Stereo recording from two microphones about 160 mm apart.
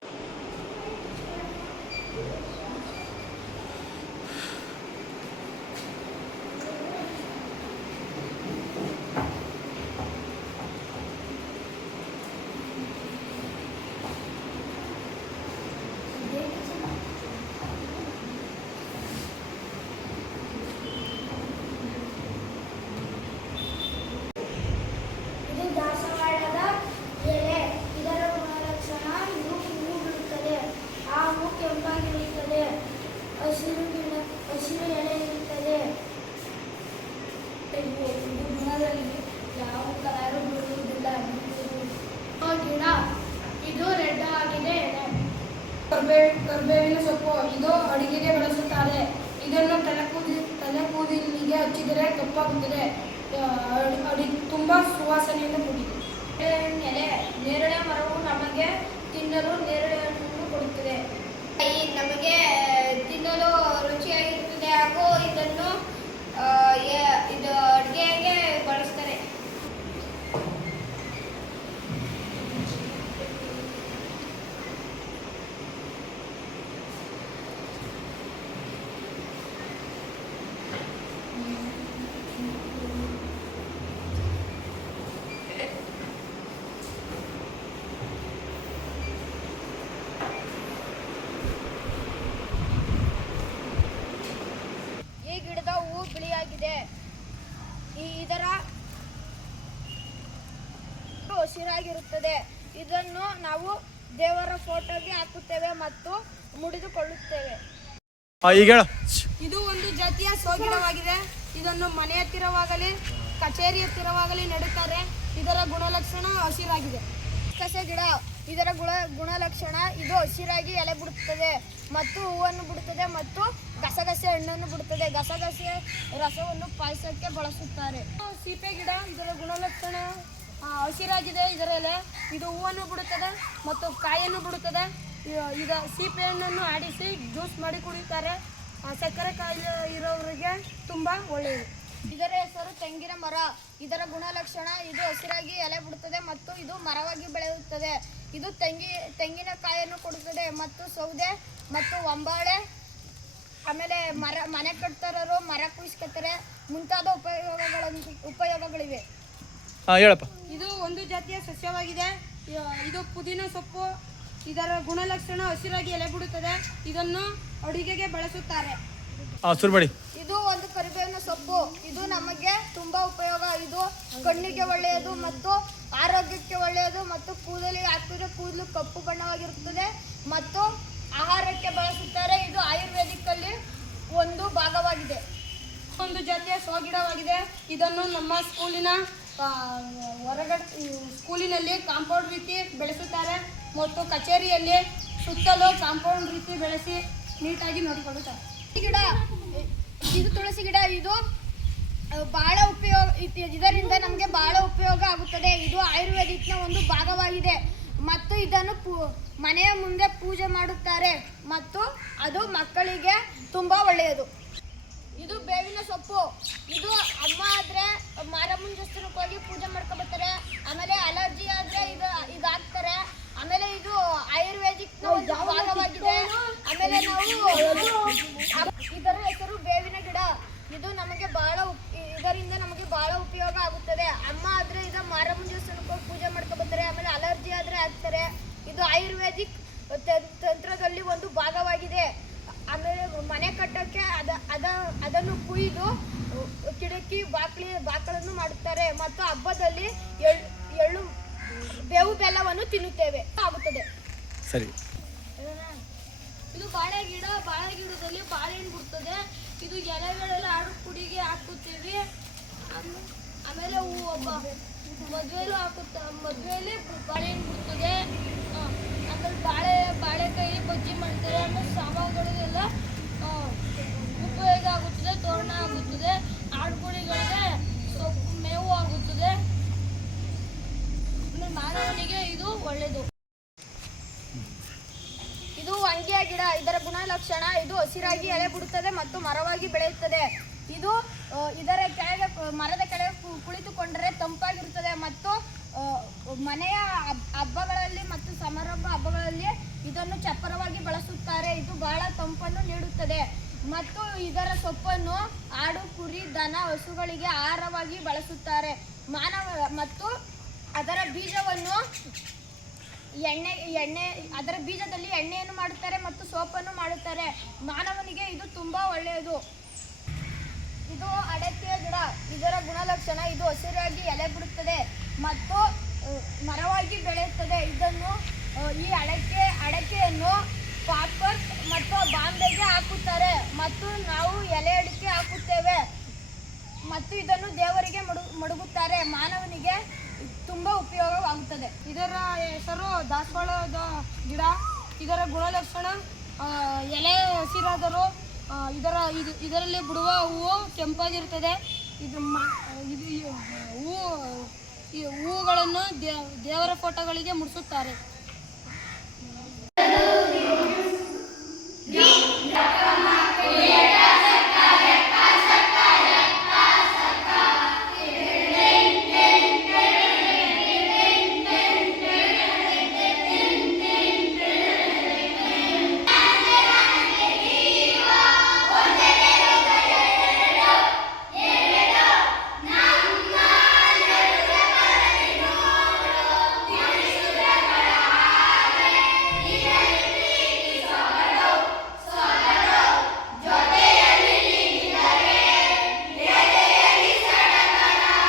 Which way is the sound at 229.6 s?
45° right (ahead or behind).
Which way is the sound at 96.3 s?
45° right (ahead or behind).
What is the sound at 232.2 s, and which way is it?
Vehicle, 40° right (ahead or behind).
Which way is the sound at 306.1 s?
Centre (ahead or behind).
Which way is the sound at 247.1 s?
45° right (ahead or behind).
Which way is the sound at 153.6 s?
55° right (ahead or behind).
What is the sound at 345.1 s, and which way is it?
Speech, centre (ahead or behind).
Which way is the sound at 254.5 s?
5° right (ahead or behind).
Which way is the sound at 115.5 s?
15° right (ahead or behind).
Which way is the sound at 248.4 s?
45° right (ahead or behind).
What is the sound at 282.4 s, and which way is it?
Speech, 5° right (ahead or behind).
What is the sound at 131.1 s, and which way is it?
Speech, 15° left (ahead or behind).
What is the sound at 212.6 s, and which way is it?
Speech, 45° right (ahead or behind).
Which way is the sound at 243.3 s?
45° right (ahead or behind).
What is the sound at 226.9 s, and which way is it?
Speech, 10° right (ahead or behind).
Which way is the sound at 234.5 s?
50° right (ahead or behind).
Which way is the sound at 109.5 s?
45° right (ahead or behind).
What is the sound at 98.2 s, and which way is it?
A child's voice, 40° right (ahead or behind).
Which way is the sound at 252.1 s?
40° right (ahead or behind).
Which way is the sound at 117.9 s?
50° right (ahead or behind).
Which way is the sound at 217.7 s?
40° right (ahead or behind).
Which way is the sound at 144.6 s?
50° right (ahead or behind).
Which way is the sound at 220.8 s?
35° right (ahead or behind).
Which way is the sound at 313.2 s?
5° left (ahead or behind).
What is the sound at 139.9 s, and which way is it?
Speech, 15° left (ahead or behind).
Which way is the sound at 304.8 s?
Centre (ahead or behind).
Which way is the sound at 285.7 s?
5° left (ahead or behind).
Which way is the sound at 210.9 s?
50° right (ahead or behind).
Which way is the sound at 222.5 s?
35° right (ahead or behind).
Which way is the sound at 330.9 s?
10° left (ahead or behind).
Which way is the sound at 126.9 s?
10° right (ahead or behind).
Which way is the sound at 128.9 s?
15° left (ahead or behind).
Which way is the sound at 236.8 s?
45° right (ahead or behind).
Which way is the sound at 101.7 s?
45° right (ahead or behind).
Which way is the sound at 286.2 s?
5° left (ahead or behind).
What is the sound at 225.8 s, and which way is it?
Children playing, 40° right (ahead or behind).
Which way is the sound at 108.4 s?
Centre (ahead or behind).